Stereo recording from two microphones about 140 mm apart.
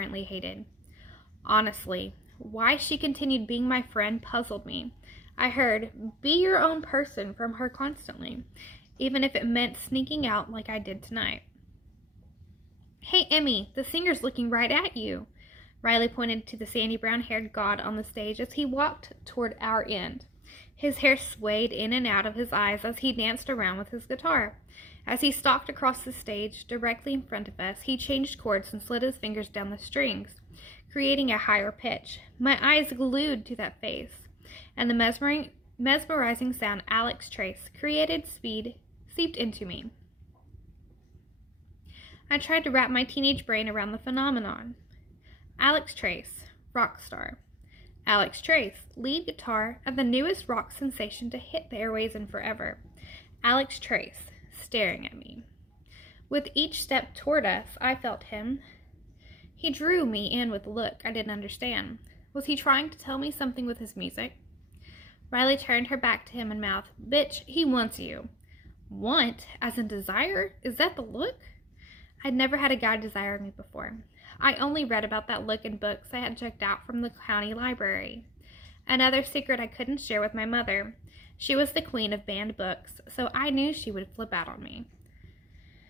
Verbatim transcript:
apparently hated. Honestly, why she continued being my friend puzzled me. I heard, "Be your own person," from her constantly, even if it meant sneaking out like I did tonight. "Hey, Emmy, the singer's looking right at you." Riley pointed to the sandy brown-haired god on the stage as he walked toward our end. His hair swayed in and out of his eyes as he danced around with his guitar. As he stalked across the stage, directly in front of us, he changed chords and slid his fingers down the strings, creating a higher pitch. My eyes glued to that face, and the mesmerizing, mesmerizing sound Alex Trace created speed seeped into me. I tried to wrap my teenage brain around the phenomenon. Alex Trace, rock star. Alex Trace, lead guitar of the newest rock sensation to hit the airways in forever. Alex Trace, staring at me. With each step toward us, I felt him. He drew me in with a look I didn't understand. Was he trying to tell me something with his music? Riley turned her back to him and mouthed, "Bitch, he wants you." Want? As in desire? Is that the look? I'd never had a guy desire me before. I only read about that look in books I had checked out from the county library. Another secret I couldn't share with my mother. She was the queen of banned books, so I knew she would flip out on me.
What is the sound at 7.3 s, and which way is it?
Speech, 30° left (ahead or behind).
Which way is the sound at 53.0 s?
15° left (ahead or behind).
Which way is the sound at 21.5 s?
15° left (ahead or behind).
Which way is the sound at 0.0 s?
15° left (ahead or behind).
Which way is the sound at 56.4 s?
15° left (ahead or behind).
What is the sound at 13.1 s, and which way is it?
A woman's voice, 15° left (ahead or behind).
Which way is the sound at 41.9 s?
15° left (ahead or behind).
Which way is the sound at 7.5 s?
15° left (ahead or behind).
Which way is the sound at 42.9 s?
15° left (ahead or behind).